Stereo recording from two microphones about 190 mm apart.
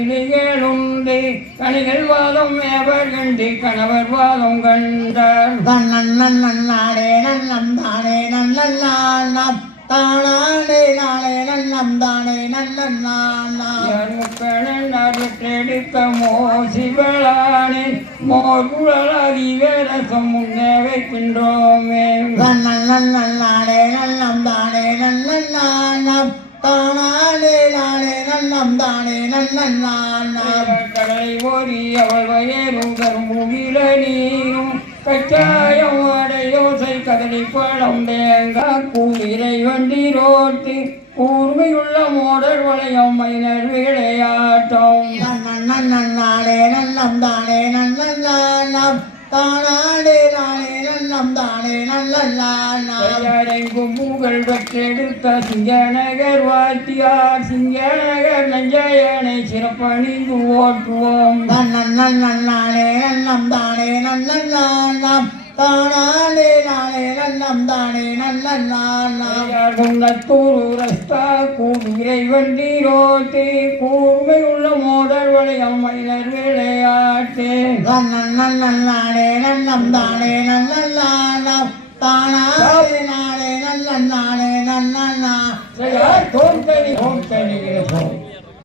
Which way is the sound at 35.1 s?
30° left (ahead or behind).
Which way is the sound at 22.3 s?
35° left (ahead or behind).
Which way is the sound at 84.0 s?
35° left (ahead or behind).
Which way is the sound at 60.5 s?
35° left (ahead or behind).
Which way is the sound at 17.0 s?
35° left (ahead or behind).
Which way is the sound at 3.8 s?
30° left (ahead or behind).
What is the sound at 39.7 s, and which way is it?
Singing, 30° left (ahead or behind).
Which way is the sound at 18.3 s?
30° left (ahead or behind).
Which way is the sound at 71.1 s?
30° left (ahead or behind).